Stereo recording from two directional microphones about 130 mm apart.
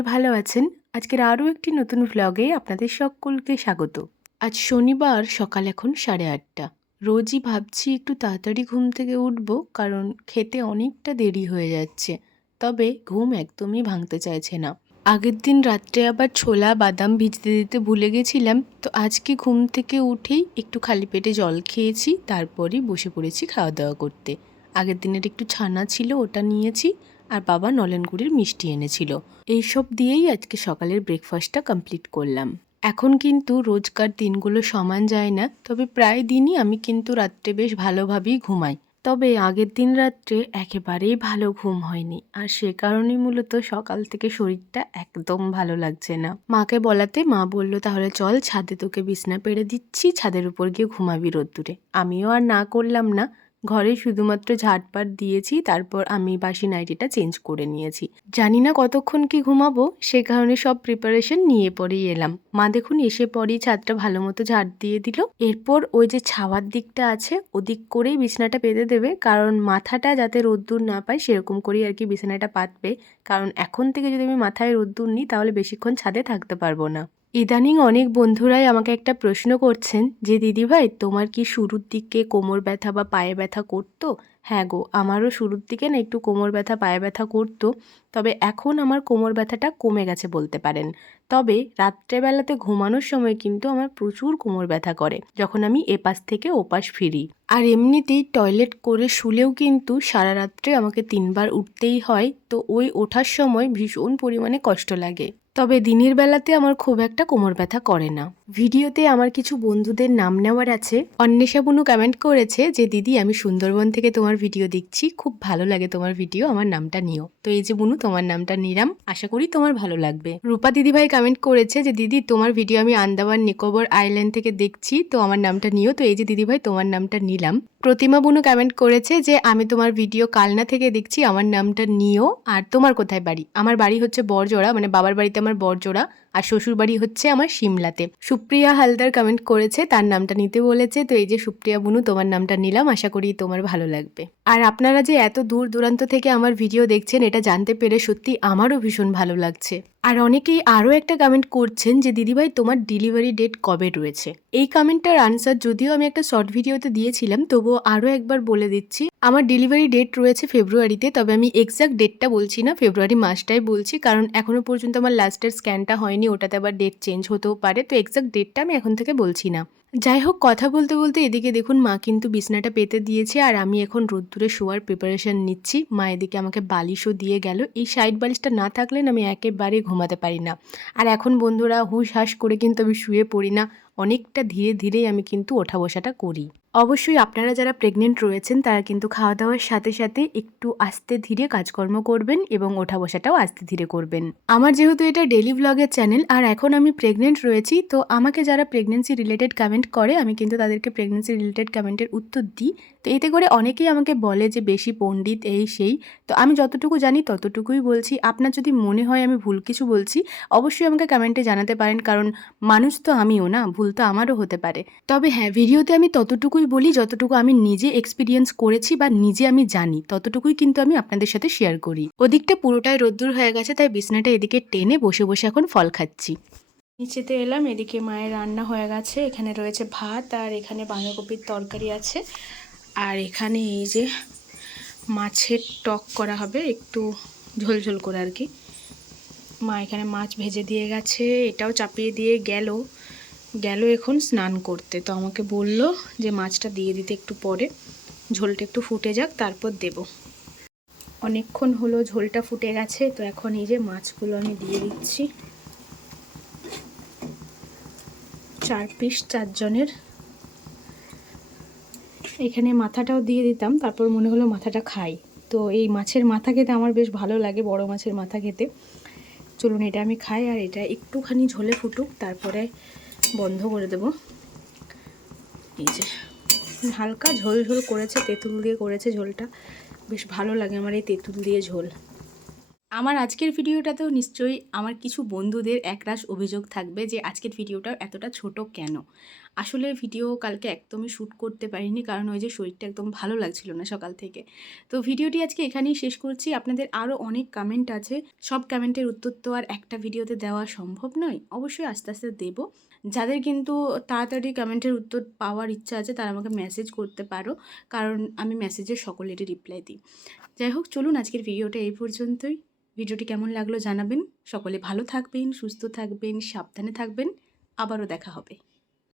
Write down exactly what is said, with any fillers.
ভালো আছেন? আজকের আরও একটি নতুন ভ্লগে আপনাদের সকলকে স্বাগত। আজ শনিবার, সকাল এখন সাড়ে আটটা। রোজই ভাবছি একটু তাড়াতাড়ি ঘুম থেকে উঠব, কারণ খেতে অনেকটা দেরি হয়ে যাচ্ছে। তবে ঘুম একদমই ভাঙতে চাইছে না। আগের দিন রাত্রে আবার ছোলা বাদাম ভিজতে দিতে ভুলে গেছিলাম, তো আজকে ঘুম থেকে উঠেই একটু খালি পেটে জল খেয়েছি, তারপরই বসে পড়েছি খাওয়া দাওয়া করতে। আগের দিনের একটু ছানা ছিল, ওটা নিয়েছি, আর বাবা নলেন গুড়ের মিষ্টি এনেছিল। এইসব দিয়েই আজকে সকালের ব্রেকফাস্টটা কমপ্লিট করলাম। এখন কিন্তু রোজকার দিনগুলো সমান যায় না, তবে প্রায় দিনই আমি কিন্তু রাত্রে বেশ ভালোভাবেই ঘুমাই। তবে আগের দিন রাত্রে একেবারেই ভালো ঘুম হয়নি, আর সে কারণেই মূলত সকাল থেকে শরীরটা একদম ভালো লাগছে না। মাকে বলাতে মা বলল, তাহলে চল ছাদে তোকে বিছনা পেড়ে দিচ্ছি, ছাদের উপর গিয়ে ঘুমাবি রোদ্দুরে। আমিও আর না করলাম না, ঘরে শুধুমাত্র ঝাড়পাট দিয়েছি, তারপর আমি বাসি নাইটিটা চেঞ্জ করে নিয়েছি। জানি না কতক্ষণ কি ঘুমাবো, সে কারণে সব প্রিপারেশন নিয়ে পরেই এলাম। মা দেখুন এসে পরেই ছাদটা ভালো মতো ঝাড় দিয়ে দিল। এরপর ওই যে ছাওয়ার দিকটা আছে ওদিক করেই বিছানাটা পেতে দেবে, কারণ মাথাটা যাতে রোদ্দুর না পায় সেরকম করেই আর কি বিছানাটা পাতবে। কারণ এখন থেকে যদি আমি মাথায় রোদ্দুর নিই তাহলে বেশিক্ষণ ছাদে থাকতে পারবো না। ইদানিং অনেক বন্ধুরাই আমাকে একটা প্রশ্ন করছেন যে, দিদিভাই তোমার কি শুরুর দিকে কোমর ব্যথা বা পায়ে ব্যথা করতো? হ্যাঁ গো, আমারও শুরুর দিকে না একটু কোমর ব্যথা পায়ে ব্যথা করতো, তবে এখন আমার কোমর ব্যথাটা কমে গেছে বলতে পারেন। তবে রাত্রেবেলাতে ঘুমানোর সময় কিন্তু আমার প্রচুর কোমর ব্যথা করে, যখন আমি এপাশ থেকে ওপাশ ফিরি। আর এমনিতেই টয়লেট করে শুলেও কিন্তু সারা রাত্রে আমাকে তিনবার উঠতেই হয়, তো ওই ওঠার সময় ভীষণ পরিমাণে কষ্ট লাগে। তবে দিনের বেলাতে আমার খুব একটা কোমর ব্যথা করে না। ভিডিওতে আমার কিছু বন্ধুদের নাম নেওয়ার আছে। অন্বেষা বুনু কমেন্ট করেছে যে, দিদি আমি সুন্দরবন থেকে তোমার ভিডিও দেখছি, খুব ভালো লাগে তোমার ভিডিও, আমার নামটা নিও। তো এই যে বুনু, তোমার নামটা নিলাম, আশা করি তোমার ভালো লাগবে। রূপা দিদিভাই কমেন্ট করেছে যে, দিদি তোমার ভিডিও আমি আন্দামান নিকোবর আইল্যান্ড থেকে দেখছি, তো আমার নামটা নিও। তো এই যে দিদিভাই, তোমার নামটা নিলাম। প্রতিমা বুনু কমেন্ট করেছে যে, আমি তোমার ভিডিও কালনা থেকে দেখছি, আমার নামটা নিও। আর তোমার কোথায় বাড়ি? আমার বাড়ি হচ্ছে বড়জোড়া, মানে বাবার বাড়িতে আমার বড়জোড়া, আর শ্বশুর বাড়ি হচ্ছে আমার সিমলাতে। সুপ্রিয়া হালদার কমেন্ট করেছে, তার নামটা নিতে বলেছে। তো এই যে সুপ্রিয়া বুনু, তোমার নামটা নিলাম, আশা করি তোমার ভালো লাগবে। আর আপনারা যে এত দূর দূরান্ত থেকে আমার ভিডিও দেখছেন, এটা জানতে পেরে সত্যি আমারও ভীষণ ভালো লাগছে। আর অনেকেই আরও একটা কমেন্ট করছেন যে, দিদিভাই তোমার ডেলিভারি ডেট কবে রয়েছে? এই কমেন্টটার আনসার যদিও আমি একটা শর্ট ভিডিওতে দিয়েছিলাম, তবুও আরও একবার বলে দিচ্ছি। আমার ডেলিভারি ডেট রয়েছে ফেব্রুয়ারিতে, তবে আমি এক্সাক্ট ডেটটা বলছি না, ফেব্রুয়ারি মাসটাই বলছি, কারণ এখনো পর্যন্ত আমার লাস্টের স্ক্যানটা হয়নি, ওটাতে আবার ডেট চেঞ্জ হতেও পারে, তো এক্সাক্ট ডেটটা আমি এখন থেকে বলছি না। যাই হোক, কথা বলতে বলতে এদিকে দেখুন মা কিন্তু বিছনাটা পেতে দিয়েছে, আর আমি এখন রোদ্দুরে শোয়ার প্রিপারেশন নিচ্ছি। মা এদিকে আমাকে বালিশও দিয়ে গেল। এই সাইড বালিশটা না থাকলে না আমি একেবারে ঘুমাতে পারি না। আর এখন বন্ধুরা হুশ হাস করে কিন্তু আমি শুয়ে পড়ি না, অনেকটা ধীরে ধীরেই আমি কিন্তু ওঠা বসাটা করি। অবশ্যই আপনারা যারা প্রেগনেন্ট রয়েছেন তারা কিন্তু খাওয়া দাওয়ার সাথে সাথে একটু আস্তে ধীরে কাজকর্ম করবেন এবং ওঠা বসাটাও আস্তে ধীরে করবেন। আমার যেহেতু এটা ডেলি ব্লগের চ্যানেল আর এখন আমি প্রেগনেন্ট রয়েছি, তো আমাকে যারা প্রেগনেন্সি রিলেটেড কমেন্ট করে আমি কিন্তু তাদেরকে প্রেগনেন্সি রিলেটেড কমেন্টের উত্তর দিই। তো এতে করে অনেকেই আমাকে বলে যে বেশি পণ্ডিত এই সেই, তো আমি যতটুকু জানি ততটুকুই বলছি। আপনার যদি মনে হয় আমি ভুল কিছু বলছি অবশ্যই আমাকে কমেন্টে জানাতে পারেন, কারণ মানুষ তো আমিও না, ভুল তো আমারও হতে পারে। তবে হ্যাঁ, ভিডিওতে আমি ততটুকুই বলি যতটুকু আমি নিজে এক্সপিরিয়েন্স করেছি বা নিজে আমি জানি, ততটুকুই কিন্তু আমি আপনাদের সাথে শেয়ার করি। ওদিকটা পুরোটাই রোদ্দুর হয়ে গেছে, তাই বিছনাটা এদিকে টেনে বসে বসে এখন ফল খাচ্ছি। নিচেতে এলাম, এদিকে মায়ের রান্না হয়ে গেছে, এখানে রয়েছে ভাত আর এখানে বাঁধাকপির তরকারি আছে, আর এখানে এই যে মাছের টক করা হবে, একটু ঝোল ঝোল করে আর কি। মা এখানে মাছ ভেজে দিয়ে গেছে, এটাও চাপিয়ে দিয়ে গেল গেল এখন স্নান করতে। তো আমাকে বলল যে মাছটা দিয়ে দিতে একটু পরে, ঝোলটা একটু ফুটে যাক তারপর দেব। অনেকক্ষণ হলো ঝোলটা ফুটে গেছে, তো এখন এই যে মাছগুলো আমি দিয়ে দিচ্ছি। চার পিস চারজনের, এখানে মাথাটাও দিয়ে দিতাম, তারপর মনে হলো মাথাটা খাই। তো এই মাছের মাথা খেতে আমার বেশ ভালো লাগে, বড় মাছের মাথা খেতে। চলুন এটা আমি খাই, আর এটা একটুখানি ঝোলে ফুটুক তারপরে বন্ধ করে দেব। এই যে হালকা ঝোল ঝোল করেছে, তেঁতুল দিয়ে করেছে ঝোলটা, বেশ ভালো লাগে আমার এই তেঁতুল দিয়ে ঝোল। আমার আজকের ভিডিওটাতেও নিশ্চয়ই আমার কিছু বন্ধুদের একরাশ অভিযোগ থাকবে যে আজকের ভিডিওটা এতটা ছোট কেন। আসলে ভিডিও কালকে একদমই শ্যুট করতে পারিনি, কারণ ওই যে শরীরটা একদম ভালো লাগছিল না সকাল থেকে। তো ভিডিওটি আজকে এখানেই শেষ করছি। আপনাদের আরও অনেক কমেন্ট আছে, সব কমেন্টের উত্তর তো আর একটা ভিডিওতে দেওয়া সম্ভব নয়, অবশ্যই আস্তে আস্তে দেব। যাদের কিন্তু তাড়াতাড়ি কমেন্টের উত্তর পাওয়ার ইচ্ছা আছে তারা আমাকে মেসেজ করতে পারো, কারণ আমি মেসেজের সকলেরই রিপ্লাই দিই। যাই হোক, চলুন আজকের ভিডিওটা এই পর্যন্তই। ভিডিওটি কেমন লাগলো জানাবেন। সকলে ভালো থাকবেন, সুস্থ থাকবেন, সাবধানে থাকবেন। আবারও দেখা হবে।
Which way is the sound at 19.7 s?
30° left (ahead or behind).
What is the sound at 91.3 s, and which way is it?
Speech, 20° left (ahead or behind).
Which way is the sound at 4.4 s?
30° left (ahead or behind).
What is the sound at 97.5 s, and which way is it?
Speech, 25° left (ahead or behind).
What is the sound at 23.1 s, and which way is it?
A woman's voice, 30° left (ahead or behind).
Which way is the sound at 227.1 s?
Centre (ahead or behind).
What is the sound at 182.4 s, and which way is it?
A woman's voice, 20° left (ahead or behind).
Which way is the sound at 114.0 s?
25° left (ahead or behind).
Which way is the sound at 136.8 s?
20° left (ahead or behind).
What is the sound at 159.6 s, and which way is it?
A woman's voice, 25° left (ahead or behind).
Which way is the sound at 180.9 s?
25° left (ahead or behind).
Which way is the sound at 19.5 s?
15° left (ahead or behind).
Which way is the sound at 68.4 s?
20° left (ahead or behind).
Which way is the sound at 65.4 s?
25° left (ahead or behind).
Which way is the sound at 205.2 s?
25° left (ahead or behind).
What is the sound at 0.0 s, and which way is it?
Speech, 20° left (ahead or behind).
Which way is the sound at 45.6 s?
20° left (ahead or behind).